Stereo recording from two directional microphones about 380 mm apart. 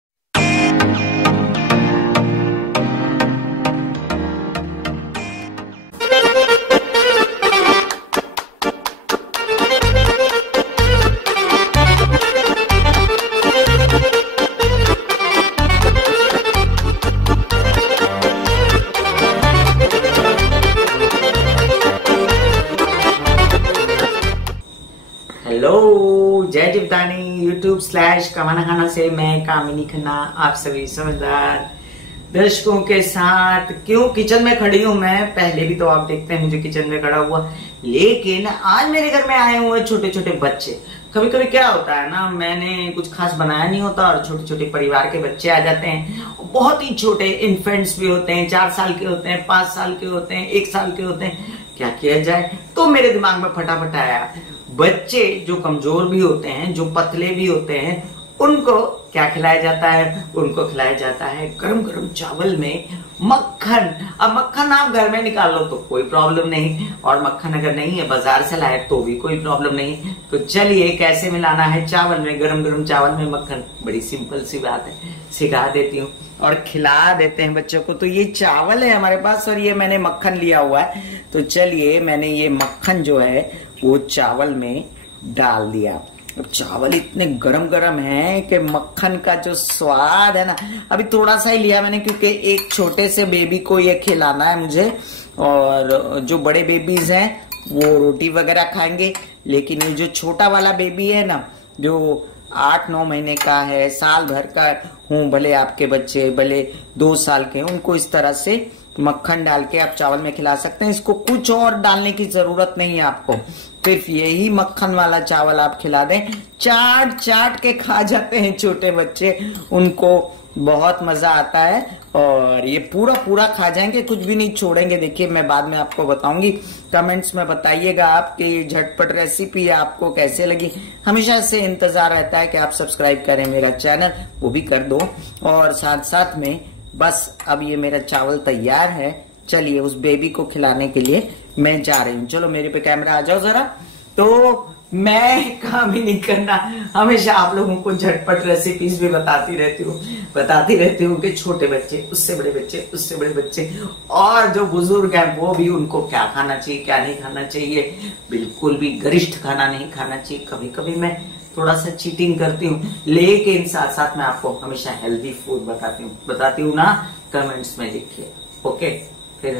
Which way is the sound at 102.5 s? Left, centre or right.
Centre.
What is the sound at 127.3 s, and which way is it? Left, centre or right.
Speech, centre.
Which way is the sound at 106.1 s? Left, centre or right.
Centre.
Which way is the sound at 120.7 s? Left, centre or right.
Centre.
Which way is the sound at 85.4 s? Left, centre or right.
Centre.